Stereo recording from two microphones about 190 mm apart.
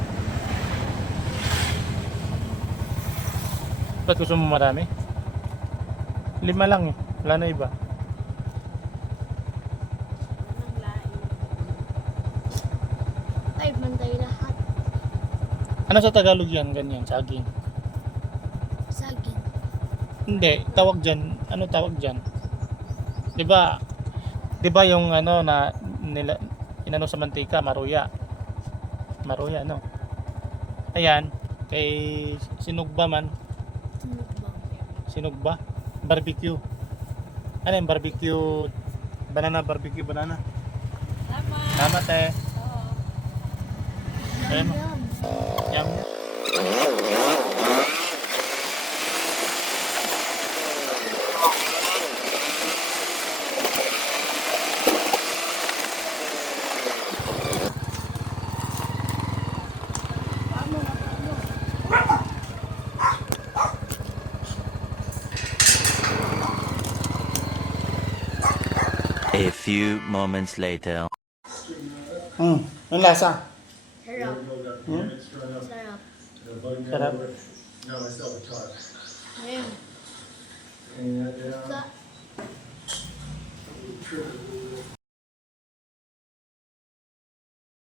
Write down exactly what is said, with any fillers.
Ba't gusto mo marami? Lima lang eh. Wala na iba. Ay, bantay lahat. Ano sa Tagalog yan? Ganyan, saging. Saging? Hindi, tawag dyan. Ano tawag dyan? Diba? Diba yung ano na nila, inano sa mantika, maruya. Maruya, no? Ayan, kay sinugba man. Sinugba. Sinugba? Barbecue. Ano yung barbecue? Banana, barbecue, banana. Tama. Tama, te. Oo. Ayan mo. Yum. A few moments later. Hmm, ang lasa? Sarap. Hmm? Sarap. Sarap. Ayun. Sa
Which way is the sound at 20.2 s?
30° right (ahead or behind).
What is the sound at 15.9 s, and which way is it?
A man's voice, 25° right (ahead or behind).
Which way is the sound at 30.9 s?
10° right (ahead or behind).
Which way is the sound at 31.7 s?
25° right (ahead or behind).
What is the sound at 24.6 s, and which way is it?
A man's voice, 15° right (ahead or behind).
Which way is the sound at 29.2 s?
20° right (ahead or behind).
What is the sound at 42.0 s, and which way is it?
Speech, 10° right (ahead or behind).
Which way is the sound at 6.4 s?
20° right (ahead or behind).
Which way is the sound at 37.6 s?
25° right (ahead or behind).